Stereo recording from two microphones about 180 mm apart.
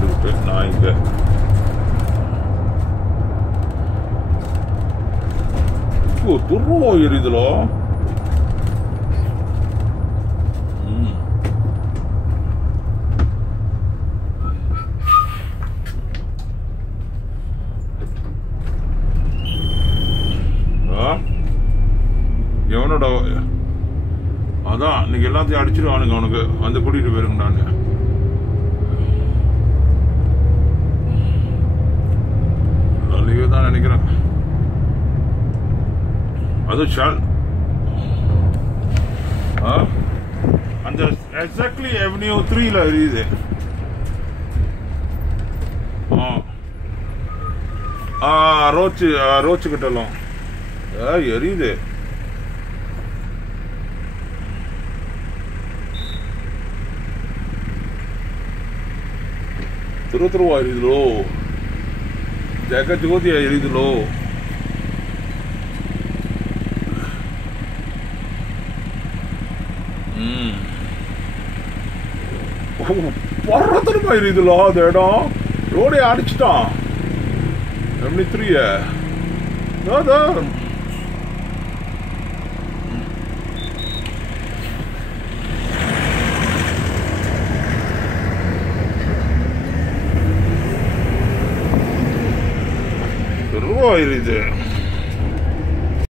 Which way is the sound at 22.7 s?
Centre (ahead or behind).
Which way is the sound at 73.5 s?
10° left (ahead or behind).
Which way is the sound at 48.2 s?
Centre (ahead or behind).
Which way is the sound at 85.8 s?
30° left (ahead or behind).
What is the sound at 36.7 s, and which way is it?
Speech, 10° right (ahead or behind).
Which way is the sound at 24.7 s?
10° right (ahead or behind).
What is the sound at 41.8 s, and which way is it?
Speech, 10° right (ahead or behind).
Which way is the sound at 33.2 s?
Centre (ahead or behind).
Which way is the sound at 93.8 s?
Centre (ahead or behind).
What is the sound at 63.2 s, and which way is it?
Speech, 5° left (ahead or behind).